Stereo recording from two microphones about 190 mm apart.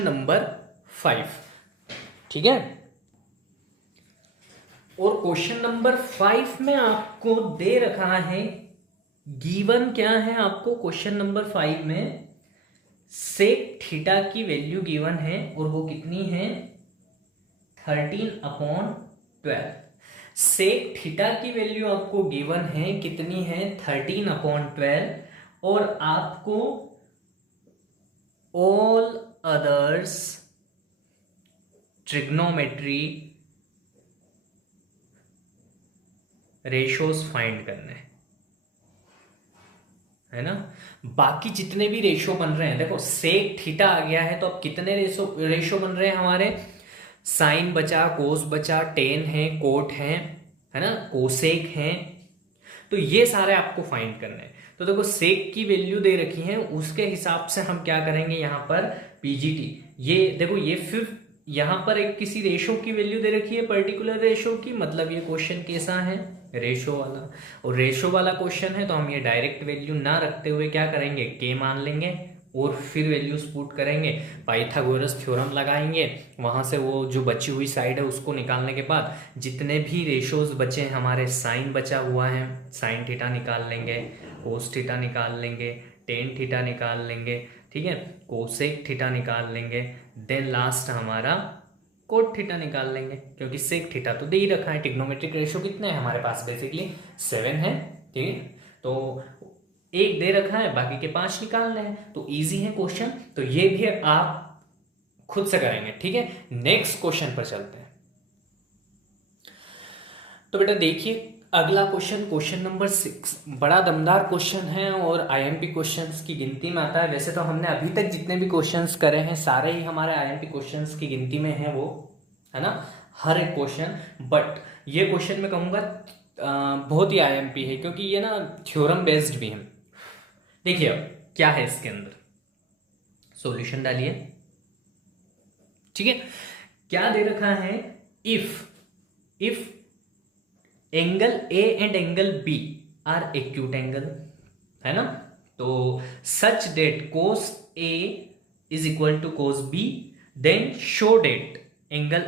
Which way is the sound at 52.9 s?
45° right (ahead or behind).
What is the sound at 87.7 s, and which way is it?
Speech, 55° right (ahead or behind).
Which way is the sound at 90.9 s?
60° right (ahead or behind).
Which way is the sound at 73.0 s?
50° right (ahead or behind).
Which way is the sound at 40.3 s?
55° right (ahead or behind).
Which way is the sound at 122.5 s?
30° right (ahead or behind).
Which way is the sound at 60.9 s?
50° right (ahead or behind).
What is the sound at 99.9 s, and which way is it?
Speech, 45° right (ahead or behind).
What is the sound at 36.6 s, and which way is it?
A man's voice, 55° right (ahead or behind).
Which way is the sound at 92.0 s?
55° right (ahead or behind).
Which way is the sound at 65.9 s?
50° right (ahead or behind).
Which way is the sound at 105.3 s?
40° right (ahead or behind).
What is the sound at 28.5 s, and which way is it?
A man's voice, 55° right (ahead or behind).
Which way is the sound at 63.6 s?
50° right (ahead or behind).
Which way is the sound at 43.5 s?
45° right (ahead or behind).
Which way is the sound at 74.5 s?
45° right (ahead or behind).